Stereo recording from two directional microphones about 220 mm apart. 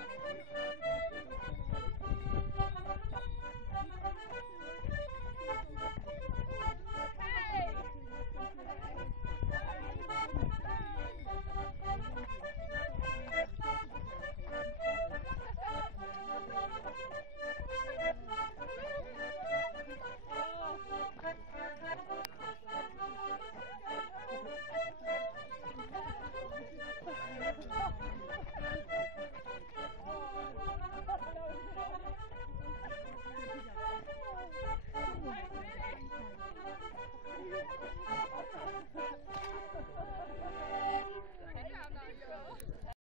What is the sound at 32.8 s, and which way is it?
Music, 45° left (ahead or behind).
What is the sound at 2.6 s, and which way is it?
Music, 40° left (ahead or behind).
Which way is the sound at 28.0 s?
45° left (ahead or behind).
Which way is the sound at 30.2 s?
45° left (ahead or behind).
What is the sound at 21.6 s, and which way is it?
Accordion, 40° left (ahead or behind).